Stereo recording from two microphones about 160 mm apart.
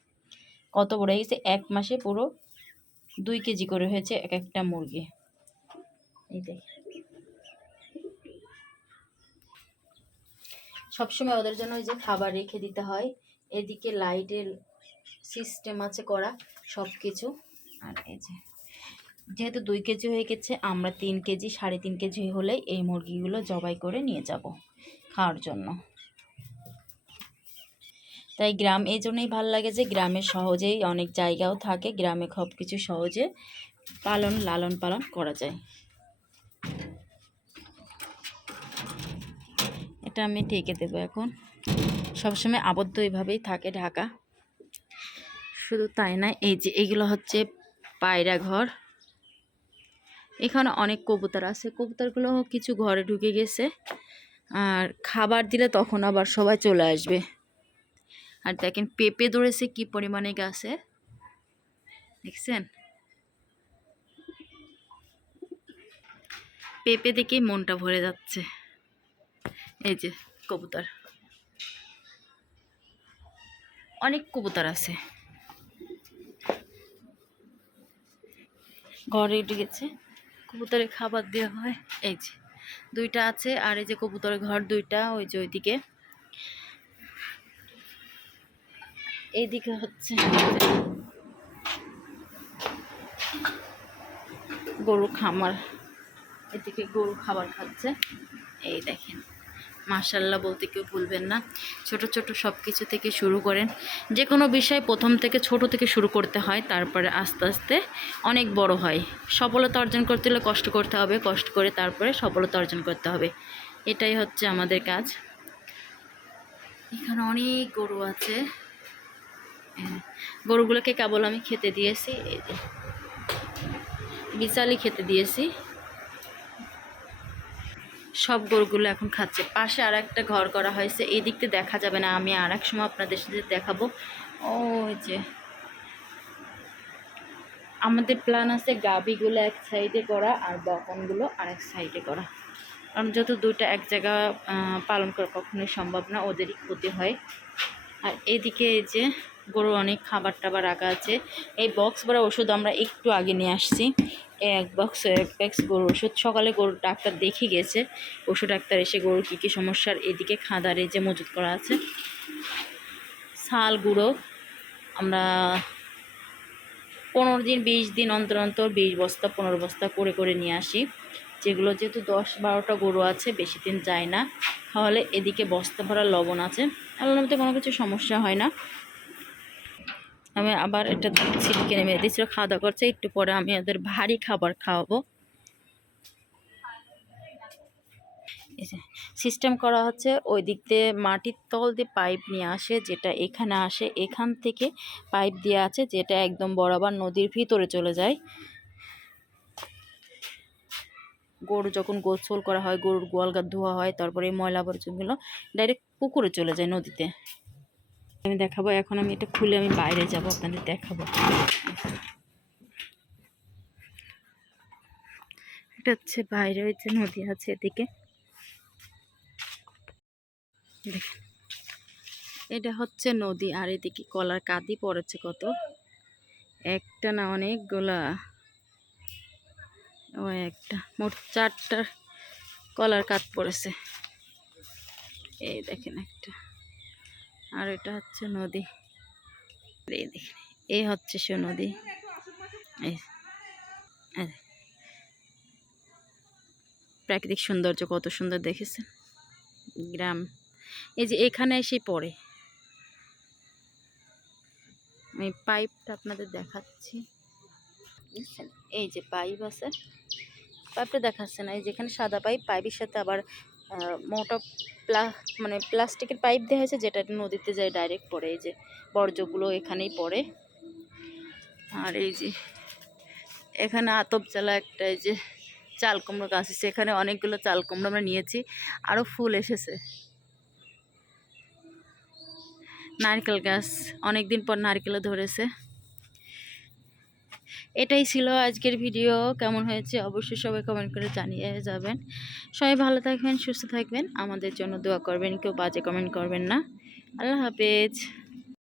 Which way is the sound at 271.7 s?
10° right (ahead or behind).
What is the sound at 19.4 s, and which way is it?
Speech, 5° left (ahead or behind).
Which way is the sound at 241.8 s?
50° left (ahead or behind).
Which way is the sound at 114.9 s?
10° left (ahead or behind).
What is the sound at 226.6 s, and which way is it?
Speech, 10° right (ahead or behind).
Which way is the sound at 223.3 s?
15° right (ahead or behind).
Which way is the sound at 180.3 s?
10° right (ahead or behind).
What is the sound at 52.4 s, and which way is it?
Speech, centre (ahead or behind).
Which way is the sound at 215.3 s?
5° right (ahead or behind).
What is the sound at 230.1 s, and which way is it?
Speech, 5° right (ahead or behind).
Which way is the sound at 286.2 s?
5° right (ahead or behind).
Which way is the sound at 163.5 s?
5° left (ahead or behind).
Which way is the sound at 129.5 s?
5° left (ahead or behind).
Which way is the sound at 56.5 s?
5° right (ahead or behind).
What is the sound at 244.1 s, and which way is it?
Speech, centre (ahead or behind).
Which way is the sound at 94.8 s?
15° right (ahead or behind).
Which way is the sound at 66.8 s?
5° left (ahead or behind).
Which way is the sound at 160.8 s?
Centre (ahead or behind).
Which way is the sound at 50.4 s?
5° right (ahead or behind).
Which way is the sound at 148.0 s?
25° right (ahead or behind).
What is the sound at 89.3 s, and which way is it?
Speech, 25° right (ahead or behind).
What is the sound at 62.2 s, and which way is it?
Speech, centre (ahead or behind).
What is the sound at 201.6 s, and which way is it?
Speech, 5° right (ahead or behind).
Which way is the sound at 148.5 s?
10° right (ahead or behind).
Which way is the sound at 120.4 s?
Centre (ahead or behind).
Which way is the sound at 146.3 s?
15° right (ahead or behind).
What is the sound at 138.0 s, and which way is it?
Speech, 25° right (ahead or behind).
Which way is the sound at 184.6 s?
15° right (ahead or behind).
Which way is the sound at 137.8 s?
15° right (ahead or behind).